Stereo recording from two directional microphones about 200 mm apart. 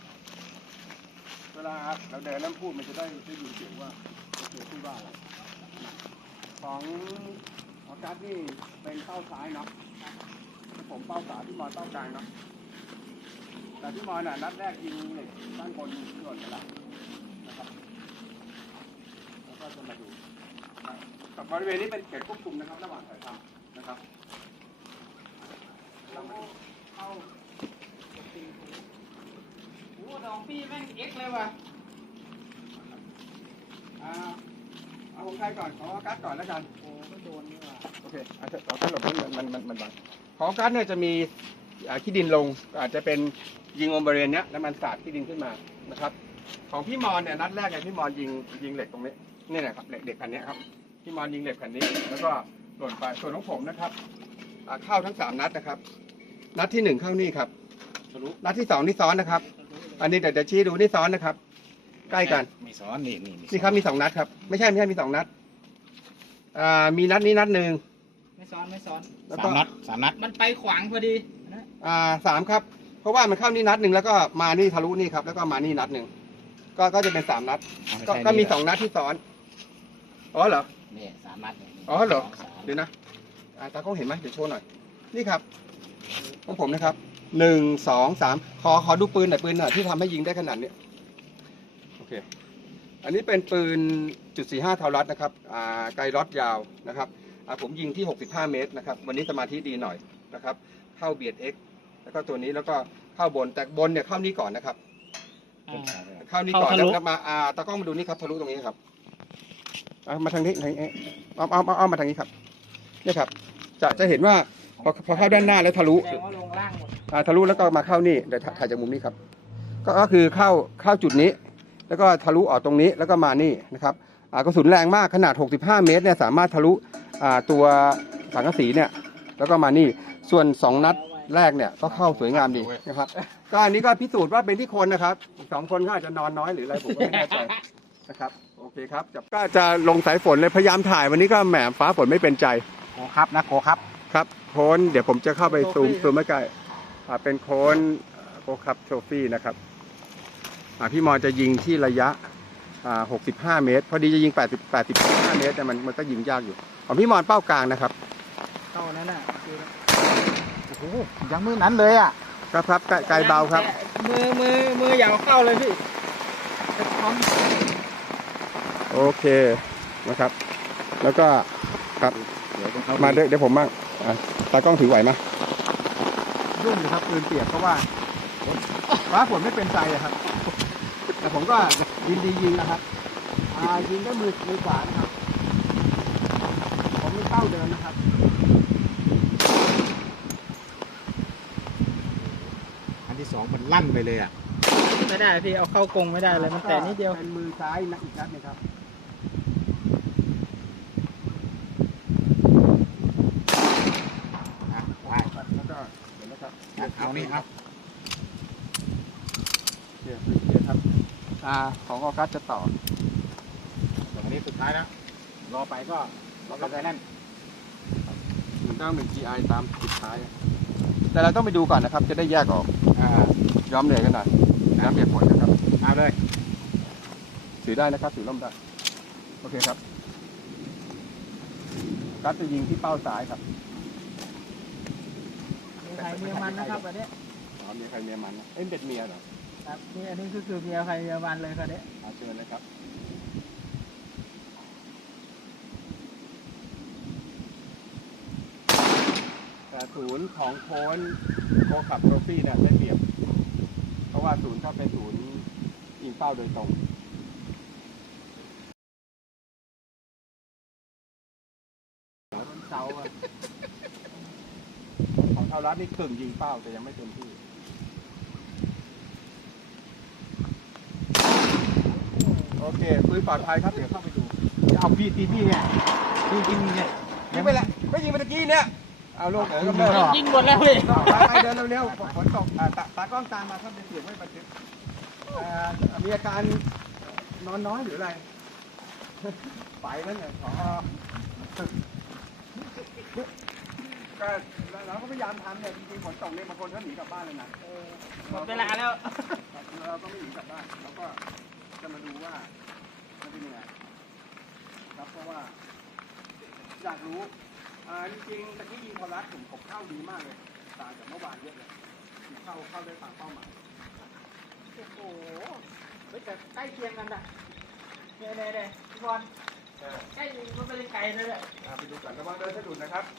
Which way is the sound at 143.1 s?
15° right (ahead or behind).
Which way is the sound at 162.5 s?
Centre (ahead or behind).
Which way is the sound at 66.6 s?
10° left (ahead or behind).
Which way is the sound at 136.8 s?
30° right (ahead or behind).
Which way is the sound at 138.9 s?
10° left (ahead or behind).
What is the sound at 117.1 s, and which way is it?
Speech, 35° right (ahead or behind).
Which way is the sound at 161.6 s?
20° right (ahead or behind).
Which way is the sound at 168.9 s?
5° right (ahead or behind).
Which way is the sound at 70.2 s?
55° right (ahead or behind).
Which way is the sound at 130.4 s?
25° left (ahead or behind).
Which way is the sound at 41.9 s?
10° left (ahead or behind).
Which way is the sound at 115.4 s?
35° right (ahead or behind).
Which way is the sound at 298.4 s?
Centre (ahead or behind).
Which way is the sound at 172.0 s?
10° right (ahead or behind).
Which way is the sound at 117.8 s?
Centre (ahead or behind).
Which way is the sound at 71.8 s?
20° left (ahead or behind).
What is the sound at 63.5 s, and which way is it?
Speech, 5° left (ahead or behind).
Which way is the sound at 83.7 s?
5° left (ahead or behind).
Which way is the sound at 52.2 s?
Centre (ahead or behind).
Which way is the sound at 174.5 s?
35° right (ahead or behind).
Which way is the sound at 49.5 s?
Centre (ahead or behind).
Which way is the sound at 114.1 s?
30° right (ahead or behind).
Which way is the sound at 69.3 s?
35° right (ahead or behind).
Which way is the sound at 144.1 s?
Centre (ahead or behind).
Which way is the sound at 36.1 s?
Centre (ahead or behind).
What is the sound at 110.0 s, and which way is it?
Speech, 5° left (ahead or behind).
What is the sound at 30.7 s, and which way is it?
Speech, centre (ahead or behind).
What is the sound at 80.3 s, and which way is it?
A man's voice, 10° left (ahead or behind).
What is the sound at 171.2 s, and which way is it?
Speech, 25° right (ahead or behind).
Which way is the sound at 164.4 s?
55° right (ahead or behind).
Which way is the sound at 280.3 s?
30° left (ahead or behind).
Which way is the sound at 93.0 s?
10° left (ahead or behind).